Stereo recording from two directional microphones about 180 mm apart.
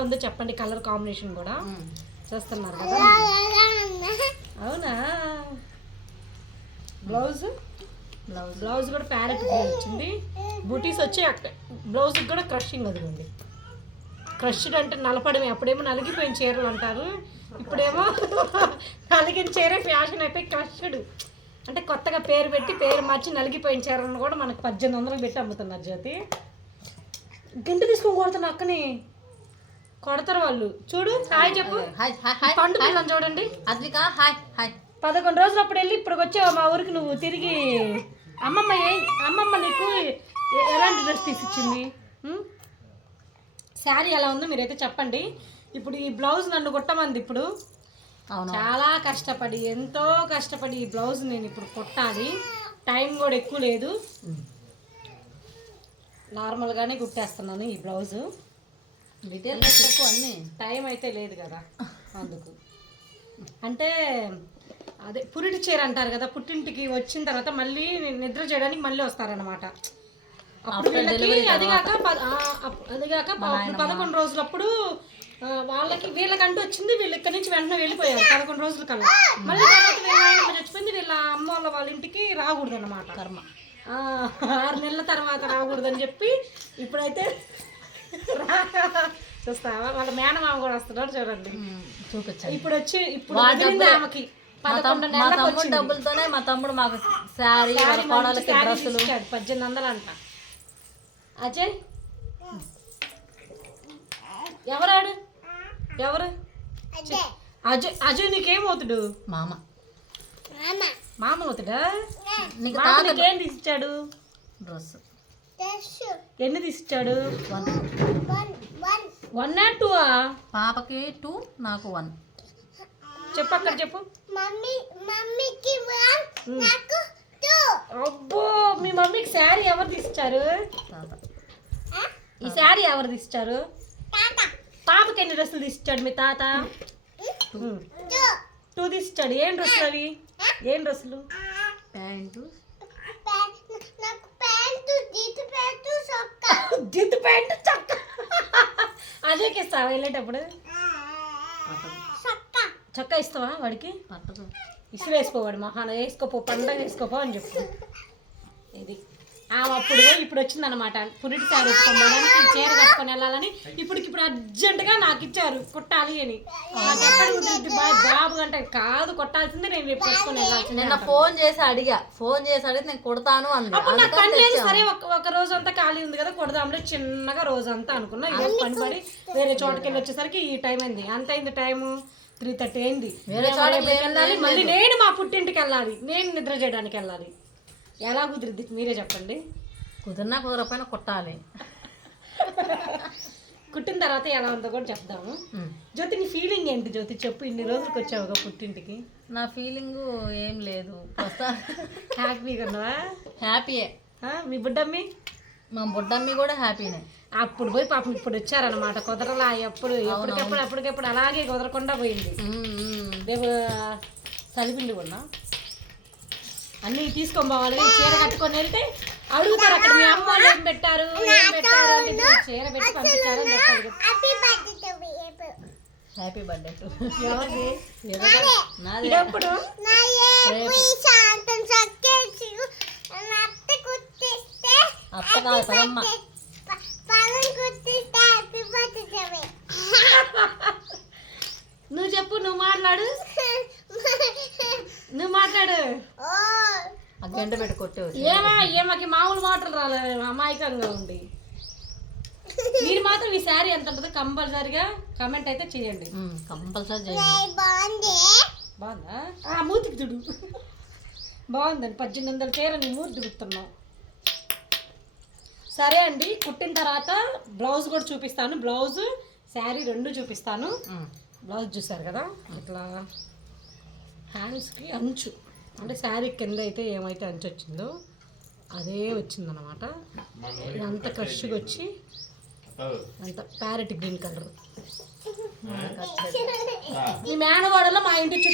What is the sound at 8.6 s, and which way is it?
Speech, 25° right (ahead or behind).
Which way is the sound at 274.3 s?
25° right (ahead or behind).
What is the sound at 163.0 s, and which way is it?
A woman's voice, 25° right (ahead or behind).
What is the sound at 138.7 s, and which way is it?
A woman's voice, 20° right (ahead or behind).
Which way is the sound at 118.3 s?
25° left (ahead or behind).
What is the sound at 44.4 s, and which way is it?
A woman's voice, 25° right (ahead or behind).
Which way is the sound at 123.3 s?
25° right (ahead or behind).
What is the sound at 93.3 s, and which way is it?
A woman's voice, 20° left (ahead or behind).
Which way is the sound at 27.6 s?
15° right (ahead or behind).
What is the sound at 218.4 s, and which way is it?
A woman's voice, 25° right (ahead or behind).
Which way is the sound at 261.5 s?
25° right (ahead or behind).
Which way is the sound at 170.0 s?
25° left (ahead or behind).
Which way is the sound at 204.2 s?
15° right (ahead or behind).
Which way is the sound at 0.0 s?
25° right (ahead or behind).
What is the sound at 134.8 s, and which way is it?
A woman's voice, 20° right (ahead or behind).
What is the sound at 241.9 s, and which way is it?
A woman's voice, 25° right (ahead or behind).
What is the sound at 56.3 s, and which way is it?
A woman's voice, 30° right (ahead or behind).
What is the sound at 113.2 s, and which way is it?
A woman's voice, 15° right (ahead or behind).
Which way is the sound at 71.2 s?
25° right (ahead or behind).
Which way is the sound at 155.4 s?
20° right (ahead or behind).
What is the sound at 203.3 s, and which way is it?
Speech, 20° left (ahead or behind).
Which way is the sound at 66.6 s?
20° right (ahead or behind).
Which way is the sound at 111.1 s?
20° right (ahead or behind).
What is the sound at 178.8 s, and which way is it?
A woman's voice, 20° right (ahead or behind).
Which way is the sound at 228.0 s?
20° left (ahead or behind).